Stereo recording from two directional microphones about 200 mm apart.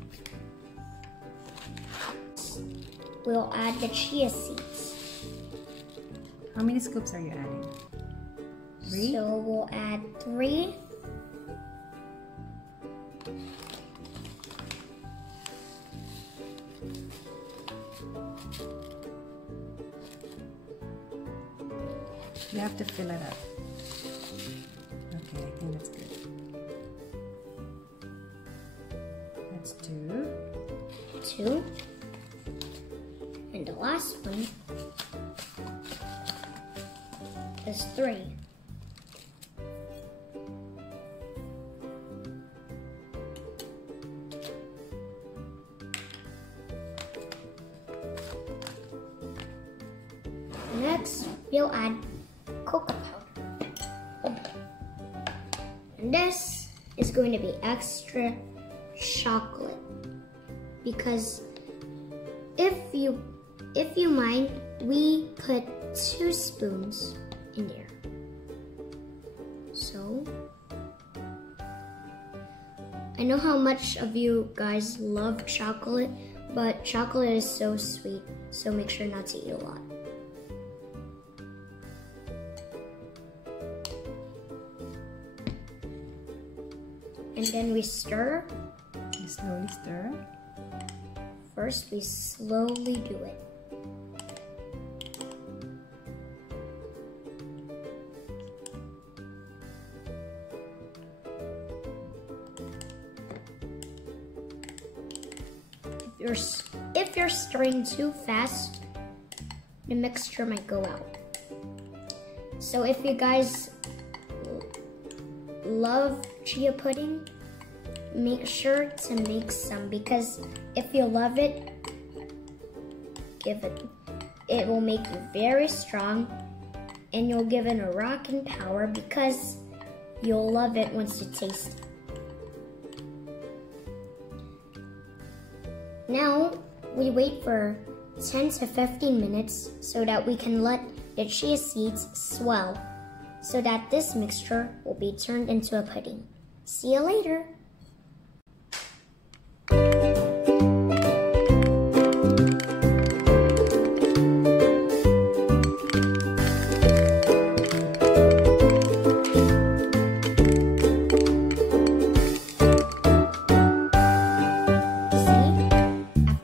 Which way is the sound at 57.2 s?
15° right (ahead or behind).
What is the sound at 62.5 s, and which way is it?
Music, 15° right (ahead or behind).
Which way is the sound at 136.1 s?
15° right (ahead or behind).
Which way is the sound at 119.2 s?
10° right (ahead or behind).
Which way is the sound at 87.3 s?
10° right (ahead or behind).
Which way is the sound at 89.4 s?
10° left (ahead or behind).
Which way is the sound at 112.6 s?
15° right (ahead or behind).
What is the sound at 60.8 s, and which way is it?
A woman's voice, 20° right (ahead or behind).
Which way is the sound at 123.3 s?
15° right (ahead or behind).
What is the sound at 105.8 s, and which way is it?
Speech, 10° right (ahead or behind).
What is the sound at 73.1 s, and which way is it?
Speech, 20° right (ahead or behind).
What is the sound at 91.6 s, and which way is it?
Speech, 15° right (ahead or behind).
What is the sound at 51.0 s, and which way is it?
A woman's voice, 10° right (ahead or behind).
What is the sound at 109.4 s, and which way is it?
Music, 10° right (ahead or behind).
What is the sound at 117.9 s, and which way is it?
Music, 10° right (ahead or behind).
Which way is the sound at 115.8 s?
15° right (ahead or behind).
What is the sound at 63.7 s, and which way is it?
Speech, 15° right (ahead or behind).